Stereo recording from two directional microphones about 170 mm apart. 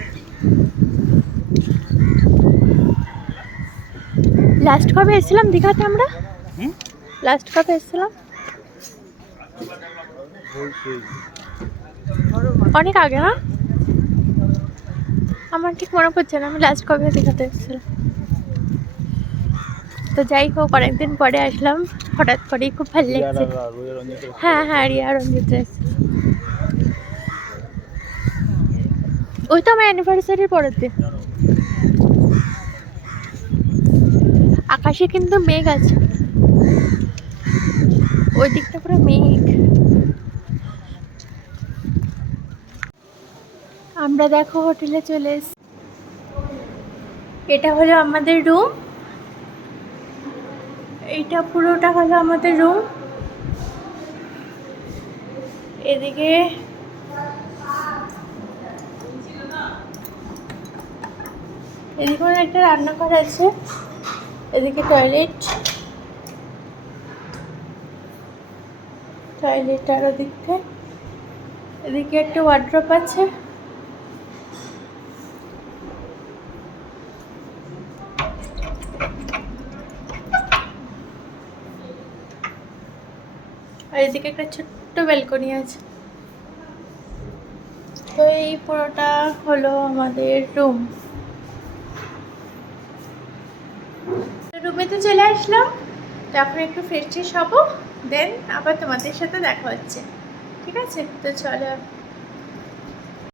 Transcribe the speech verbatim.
Last কবে এসেছিলাম দীঘাতে আমরা? লাস্ট কবে এসেছিলাম? অনেক আগে না? আমার ঠিক মনে পড়ছে না আমি লাস্ট কবে দীঘাতে এসেছিলাম। তো যাই হোক অনেকদিন পরে আসলাম, হঠাৎ করেই খুব ভালো লাগছে। হ্যাঁ হ্যাঁ রিয়া রঞ্জিত এসেছিল, ওই তো আমার অ্যানিভার্সারির পরের দিন। আকাশে কিন্তু মেঘ আছে, ওই দিকটা পুরো মেঘ। আমরা দেখো হোটেলে চলে এসেছি। এটা হলো আমাদের রুম, এইটা পুরোটা হলো আমাদের রুম। এদিকে এদিকে একটা রান্নাঘর আছে, এদিকে টয়লেট টয়লেট আর ওদিকে এদিকে একটা ওয়ার্ড্রপ আছে। আর এদিকে একটা ছোট্ট ব্যালকনি আছে। তো এই পুরোটা হলো আমাদের রুম। রুমেতে চলে আসলাম, তো এখন একটু ফ্রেশ ট্রেশ হবো, দেন আবার তোমাদের সাথে দেখা হচ্ছে, ঠিক আছে? তো চলো।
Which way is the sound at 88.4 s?
10° left (ahead or behind).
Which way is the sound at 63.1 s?
10° left (ahead or behind).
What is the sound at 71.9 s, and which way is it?
A woman's voice, 10° left (ahead or behind).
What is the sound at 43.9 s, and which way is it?
Speech, 25° right (ahead or behind).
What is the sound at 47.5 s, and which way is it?
A woman's voice, 10° left (ahead or behind).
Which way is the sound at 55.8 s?
5° left (ahead or behind).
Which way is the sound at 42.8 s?
85° right.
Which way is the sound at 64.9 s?
20° left (ahead or behind).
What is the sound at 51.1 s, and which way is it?
A woman's voice, centre (ahead or behind).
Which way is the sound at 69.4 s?
20° left (ahead or behind).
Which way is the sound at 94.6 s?
10° left (ahead or behind).